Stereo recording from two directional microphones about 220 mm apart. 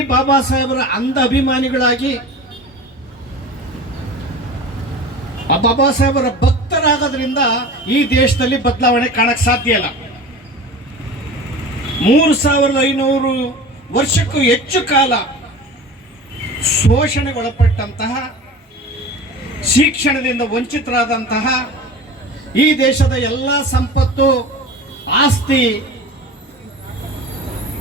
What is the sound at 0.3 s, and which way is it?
Speech, 45° left (ahead or behind).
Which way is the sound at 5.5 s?
50° left (ahead or behind).